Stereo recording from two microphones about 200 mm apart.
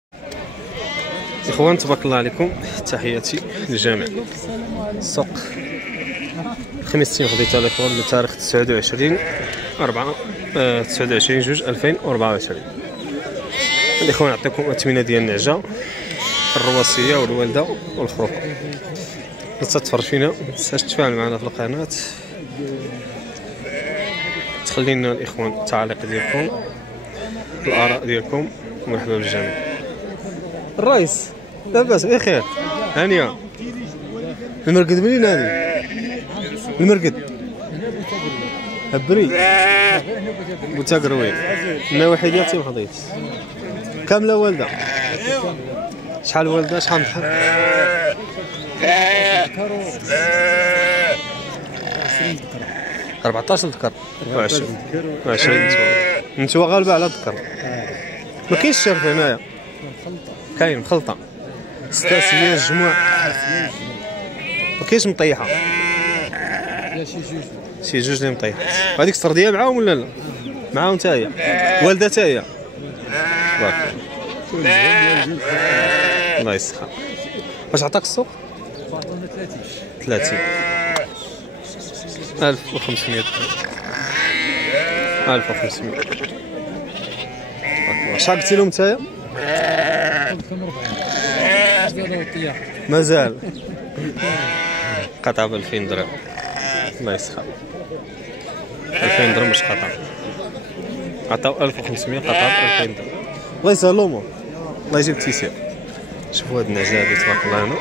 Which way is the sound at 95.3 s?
Centre (ahead or behind).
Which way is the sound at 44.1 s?
20° left (ahead or behind).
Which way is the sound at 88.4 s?
30° left (ahead or behind).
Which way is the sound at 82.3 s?
Centre (ahead or behind).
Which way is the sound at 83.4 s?
40° right (ahead or behind).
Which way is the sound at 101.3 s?
10° right (ahead or behind).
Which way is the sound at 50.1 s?
20° left (ahead or behind).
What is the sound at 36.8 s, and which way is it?
A man's voice, 15° left (ahead or behind).